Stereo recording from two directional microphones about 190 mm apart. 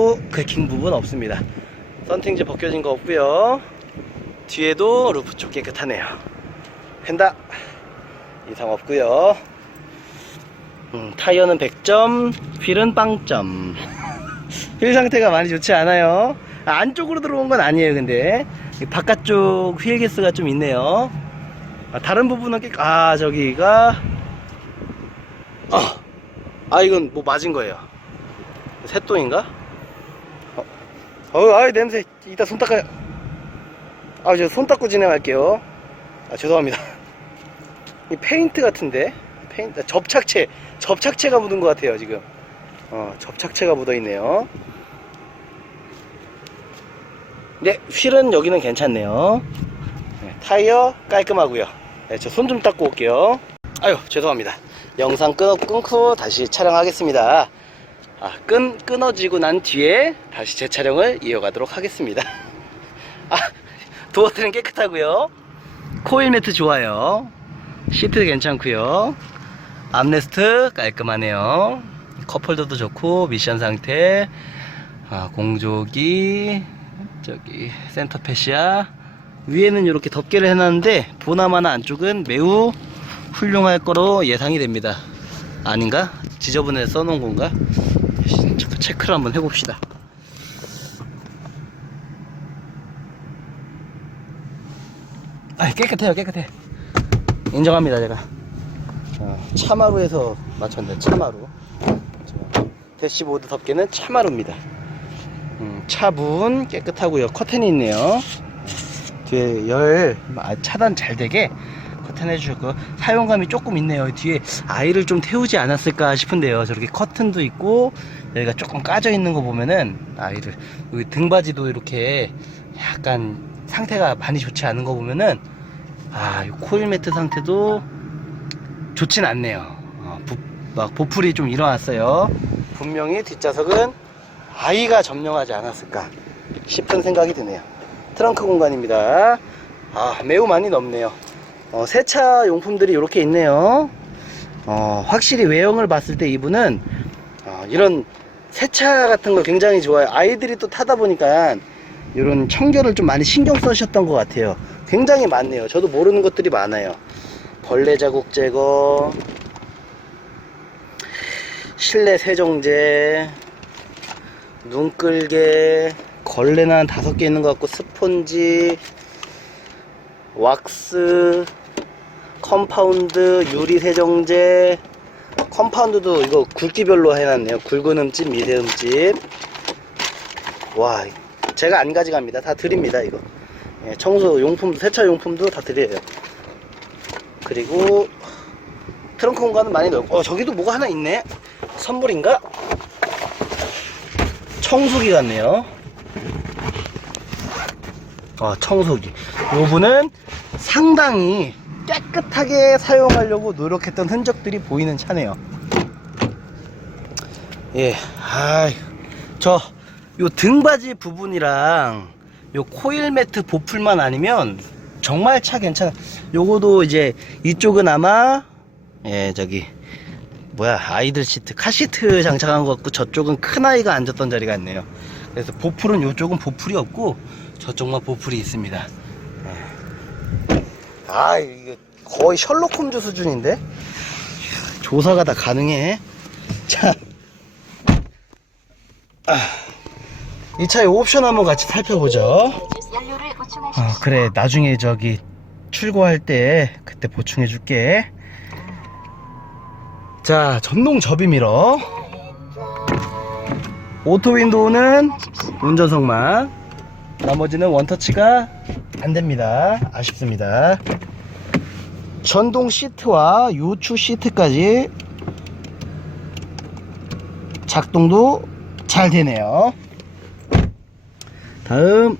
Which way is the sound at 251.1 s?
40° left (ahead or behind).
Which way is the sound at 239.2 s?
30° left (ahead or behind).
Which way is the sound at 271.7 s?
10° left (ahead or behind).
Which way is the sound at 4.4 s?
Centre (ahead or behind).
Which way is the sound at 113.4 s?
Centre (ahead or behind).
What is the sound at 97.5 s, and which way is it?
Speech, 5° right (ahead or behind).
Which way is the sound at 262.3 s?
15° left (ahead or behind).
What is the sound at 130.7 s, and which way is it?
Speech, centre (ahead or behind).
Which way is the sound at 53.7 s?
5° left (ahead or behind).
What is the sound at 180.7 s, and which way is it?
Speech, 20° left (ahead or behind).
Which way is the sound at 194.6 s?
Centre (ahead or behind).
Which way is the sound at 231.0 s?
20° left (ahead or behind).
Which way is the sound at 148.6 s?
10° left (ahead or behind).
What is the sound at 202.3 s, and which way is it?
Speech, 20° left (ahead or behind).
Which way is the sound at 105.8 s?
Centre (ahead or behind).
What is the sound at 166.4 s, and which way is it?
Speech, 35° left (ahead or behind).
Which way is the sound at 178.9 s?
20° left (ahead or behind).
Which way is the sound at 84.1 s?
15° left (ahead or behind).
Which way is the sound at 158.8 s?
10° left (ahead or behind).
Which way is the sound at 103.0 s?
25° right (ahead or behind).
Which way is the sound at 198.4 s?
15° left (ahead or behind).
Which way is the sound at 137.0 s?
25° left (ahead or behind).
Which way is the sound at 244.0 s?
10° left (ahead or behind).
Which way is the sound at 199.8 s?
20° left (ahead or behind).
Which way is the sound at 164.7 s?
15° left (ahead or behind).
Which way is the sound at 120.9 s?
10° right (ahead or behind).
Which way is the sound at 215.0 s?
10° right (ahead or behind).